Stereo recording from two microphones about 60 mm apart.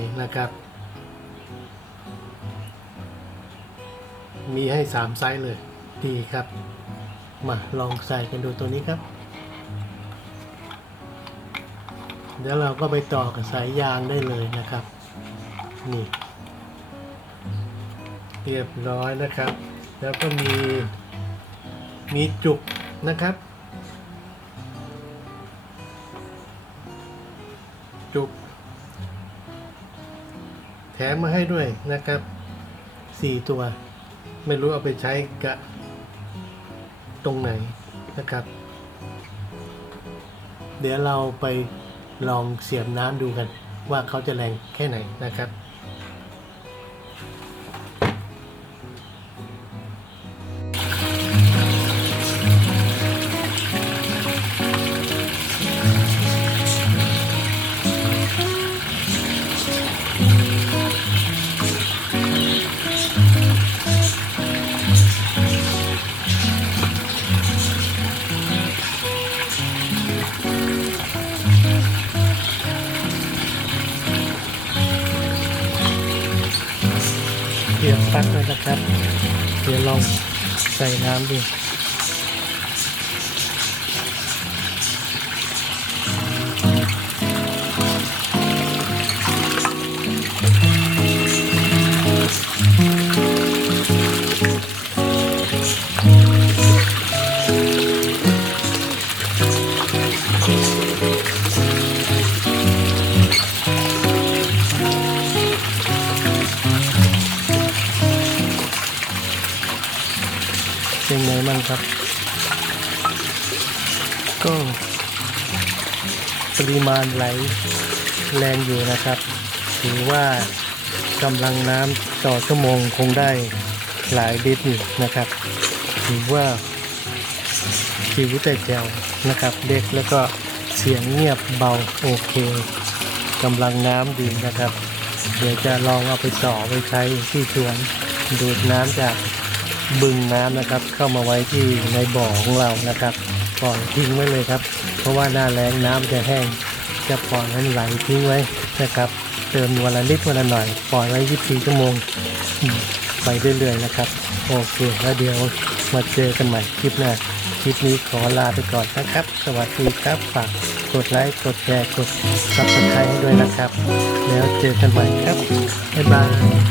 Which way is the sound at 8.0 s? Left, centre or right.
Right.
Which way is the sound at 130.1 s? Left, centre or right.
Right.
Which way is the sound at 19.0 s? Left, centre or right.
Right.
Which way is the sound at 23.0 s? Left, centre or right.
Right.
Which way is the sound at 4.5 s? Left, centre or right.
Right.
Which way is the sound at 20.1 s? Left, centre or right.
Centre.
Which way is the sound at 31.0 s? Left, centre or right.
Right.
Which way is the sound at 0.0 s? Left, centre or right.
Right.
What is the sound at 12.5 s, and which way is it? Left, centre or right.
Speech, right.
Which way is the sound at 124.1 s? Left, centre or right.
Right.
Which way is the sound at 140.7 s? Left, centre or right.
Right.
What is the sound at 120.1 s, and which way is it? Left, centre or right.
Speech, right.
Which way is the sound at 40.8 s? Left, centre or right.
Right.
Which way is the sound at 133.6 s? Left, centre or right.
Right.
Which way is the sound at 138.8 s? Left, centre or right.
Centre.